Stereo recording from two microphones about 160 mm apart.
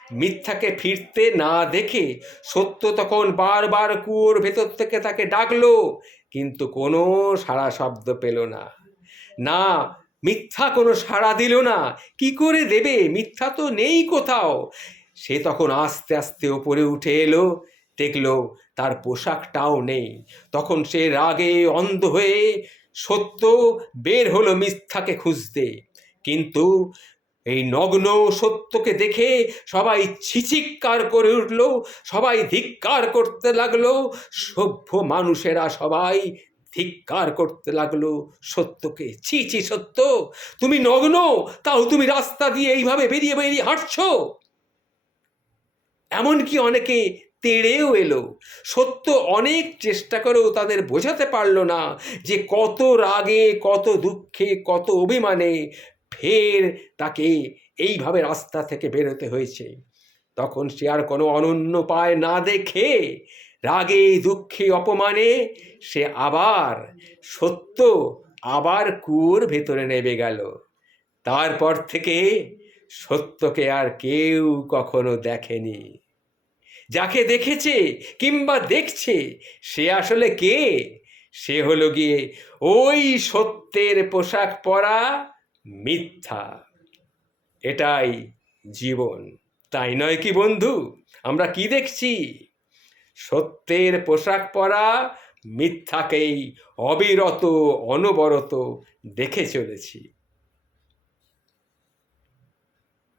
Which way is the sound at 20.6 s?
Centre (ahead or behind).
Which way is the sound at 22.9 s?
20° left (ahead or behind).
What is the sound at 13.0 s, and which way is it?
Speech, 20° left (ahead or behind).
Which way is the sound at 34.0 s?
20° left (ahead or behind).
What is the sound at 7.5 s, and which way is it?
Speech, 10° left (ahead or behind).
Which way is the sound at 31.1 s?
20° left (ahead or behind).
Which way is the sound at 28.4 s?
20° left (ahead or behind).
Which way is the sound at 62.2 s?
Centre (ahead or behind).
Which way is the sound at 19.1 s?
Centre (ahead or behind).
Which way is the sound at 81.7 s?
20° left (ahead or behind).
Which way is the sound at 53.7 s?
20° left (ahead or behind).